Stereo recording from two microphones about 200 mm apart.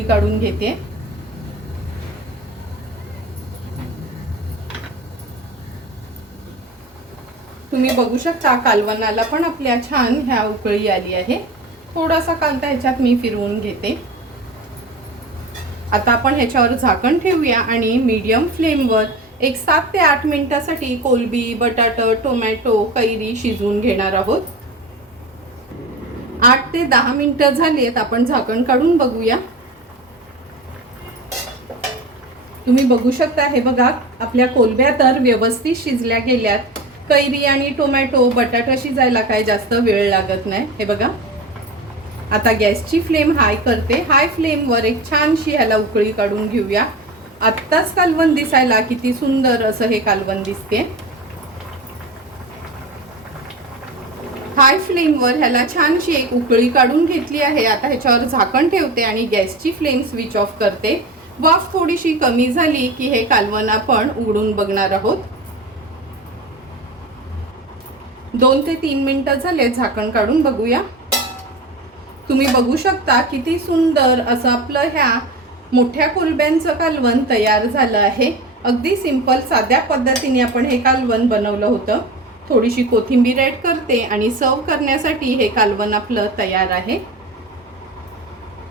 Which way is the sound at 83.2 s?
45° right (ahead or behind).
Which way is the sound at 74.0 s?
50° right (ahead or behind).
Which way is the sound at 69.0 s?
50° right (ahead or behind).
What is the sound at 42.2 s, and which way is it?
A woman's voice, 50° right (ahead or behind).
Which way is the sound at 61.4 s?
45° right (ahead or behind).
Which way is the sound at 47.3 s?
50° right (ahead or behind).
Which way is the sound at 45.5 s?
50° right (ahead or behind).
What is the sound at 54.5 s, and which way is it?
A woman's voice, 45° right (ahead or behind).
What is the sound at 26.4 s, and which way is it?
A woman's voice, 45° right (ahead or behind).